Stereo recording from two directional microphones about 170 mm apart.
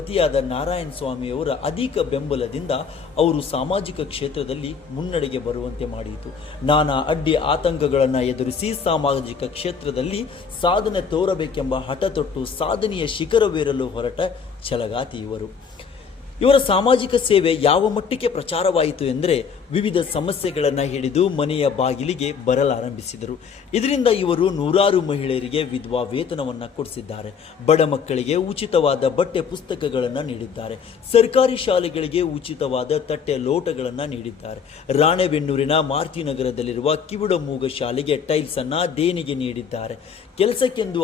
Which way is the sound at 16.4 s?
30° left (ahead or behind).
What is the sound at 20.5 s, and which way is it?
A man's voice, 40° left (ahead or behind).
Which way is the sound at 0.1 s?
35° left (ahead or behind).